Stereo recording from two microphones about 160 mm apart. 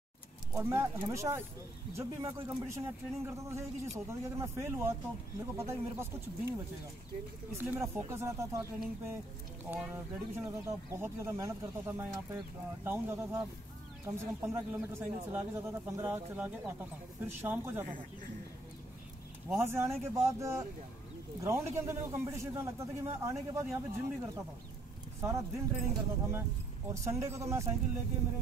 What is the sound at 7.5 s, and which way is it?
Speech, 10° right (ahead or behind).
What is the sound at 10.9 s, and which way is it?
Speech, 15° right (ahead or behind).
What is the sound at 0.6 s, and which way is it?
Speech, 15° right (ahead or behind).